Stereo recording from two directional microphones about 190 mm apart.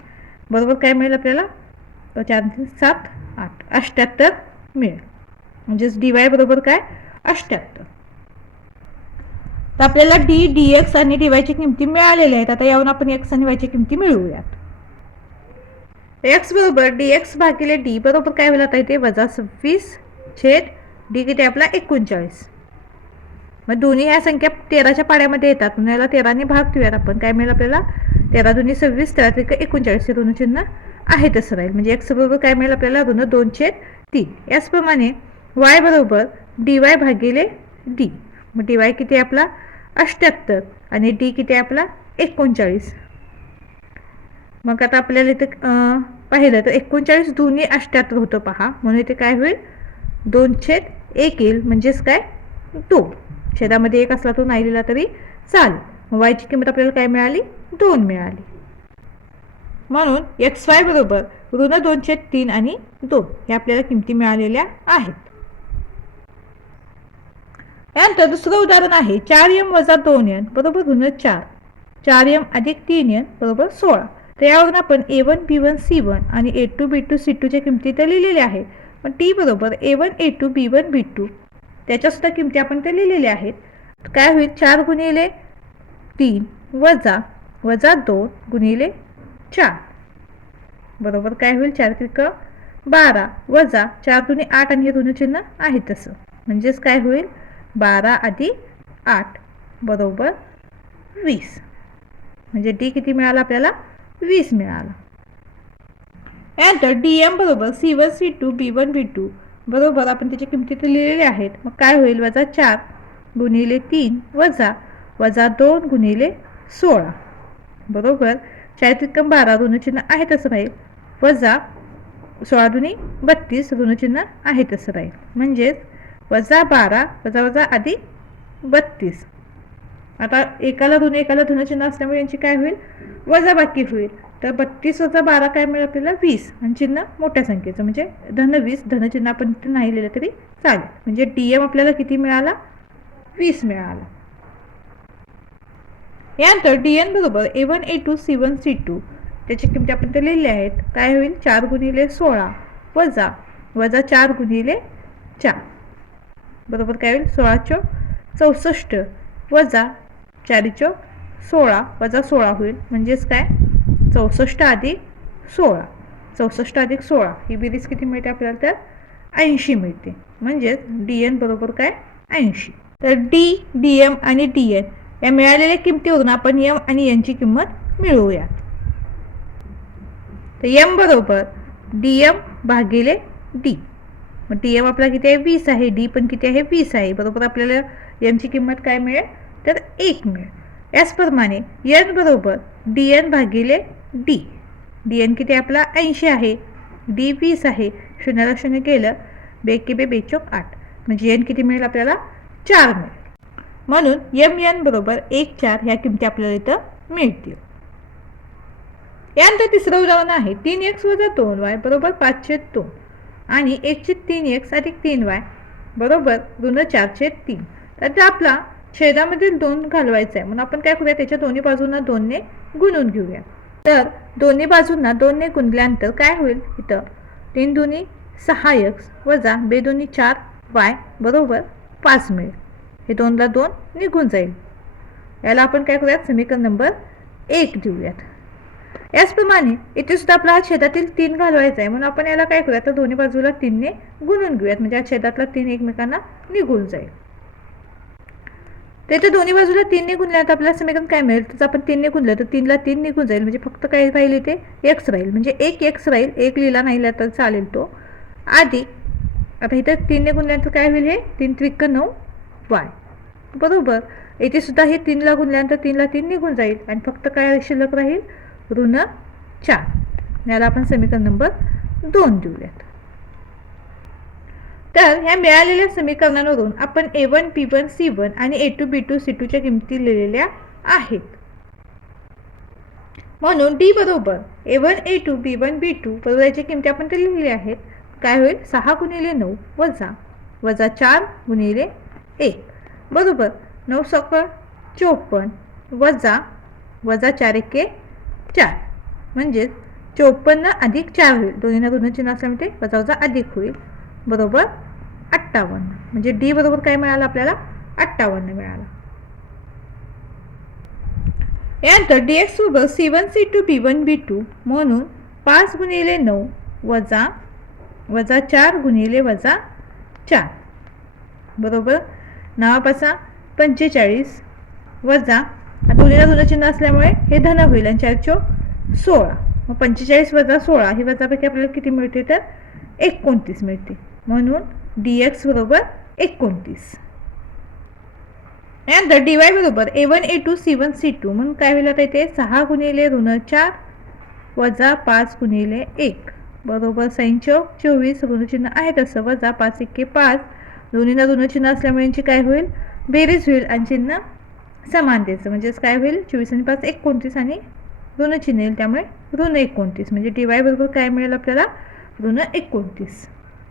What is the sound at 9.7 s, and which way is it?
A woman's voice, 30° left (ahead or behind).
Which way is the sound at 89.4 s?
55° left (ahead or behind).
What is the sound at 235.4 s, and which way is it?
A woman's voice, 60° left (ahead or behind).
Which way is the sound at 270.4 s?
55° left (ahead or behind).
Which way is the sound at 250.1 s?
50° left (ahead or behind).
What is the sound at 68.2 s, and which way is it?
A woman's voice, 30° left (ahead or behind).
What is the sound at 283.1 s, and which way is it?
A woman's voice, 40° left (ahead or behind).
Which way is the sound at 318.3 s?
45° left (ahead or behind).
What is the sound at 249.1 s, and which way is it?
A woman's voice, 50° left (ahead or behind).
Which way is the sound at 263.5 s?
60° left (ahead or behind).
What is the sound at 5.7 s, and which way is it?
A woman's voice, 45° left (ahead or behind).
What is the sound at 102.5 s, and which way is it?
A woman's voice, 50° left (ahead or behind).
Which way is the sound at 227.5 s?
60° left (ahead or behind).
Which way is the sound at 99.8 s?
55° left (ahead or behind).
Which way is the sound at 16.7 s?
50° left (ahead or behind).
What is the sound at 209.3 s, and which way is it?
A woman's voice, 35° left (ahead or behind).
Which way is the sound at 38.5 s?
50° left (ahead or behind).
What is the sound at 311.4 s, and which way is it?
A woman's voice, 35° left (ahead or behind).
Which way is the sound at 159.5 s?
50° left (ahead or behind).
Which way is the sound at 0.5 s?
50° left (ahead or behind).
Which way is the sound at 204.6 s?
35° left (ahead or behind).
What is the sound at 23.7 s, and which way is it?
A woman's voice, 50° left (ahead or behind).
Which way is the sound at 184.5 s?
50° left (ahead or behind).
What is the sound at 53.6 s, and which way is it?
A woman's voice, 50° left (ahead or behind).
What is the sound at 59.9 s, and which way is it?
A woman's voice, 35° left (ahead or behind).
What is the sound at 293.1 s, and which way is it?
A woman's voice, 50° left (ahead or behind).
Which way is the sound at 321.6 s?
45° left (ahead or behind).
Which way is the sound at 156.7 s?
50° left (ahead or behind).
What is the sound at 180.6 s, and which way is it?
A woman's voice, 45° left (ahead or behind).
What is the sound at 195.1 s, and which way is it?
A woman's voice, 55° left (ahead or behind).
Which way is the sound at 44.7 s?
55° left (ahead or behind).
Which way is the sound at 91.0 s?
55° left (ahead or behind).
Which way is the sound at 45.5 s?
50° left (ahead or behind).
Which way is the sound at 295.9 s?
50° left (ahead or behind).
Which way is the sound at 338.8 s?
40° left (ahead or behind).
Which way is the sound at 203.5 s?
35° left (ahead or behind).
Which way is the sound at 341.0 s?
40° left (ahead or behind).